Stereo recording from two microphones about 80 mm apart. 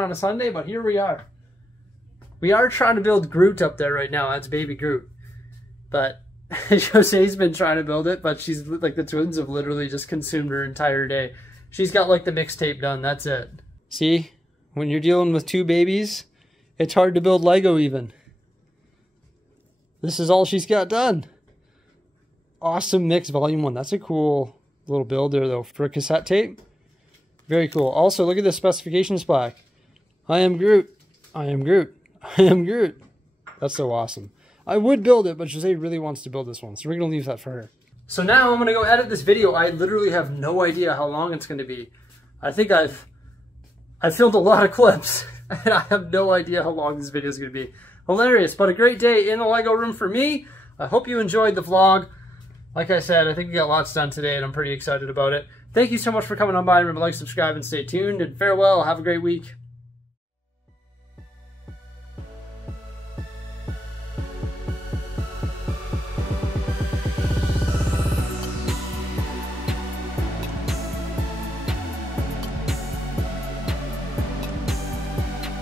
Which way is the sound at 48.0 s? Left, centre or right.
Left.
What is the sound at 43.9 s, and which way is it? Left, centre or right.
Speech, left.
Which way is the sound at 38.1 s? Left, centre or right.
Left.